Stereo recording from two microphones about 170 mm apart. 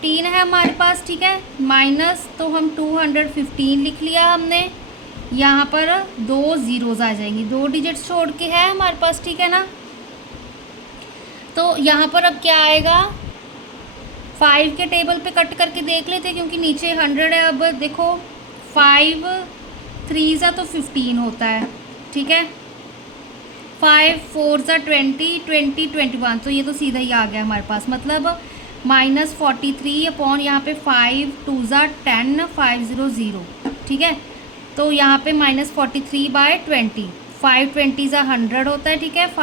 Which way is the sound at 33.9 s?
50° right (ahead or behind).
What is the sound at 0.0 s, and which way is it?
A woman's voice, 45° right (ahead or behind).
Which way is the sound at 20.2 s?
55° right (ahead or behind).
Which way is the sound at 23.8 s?
55° right (ahead or behind).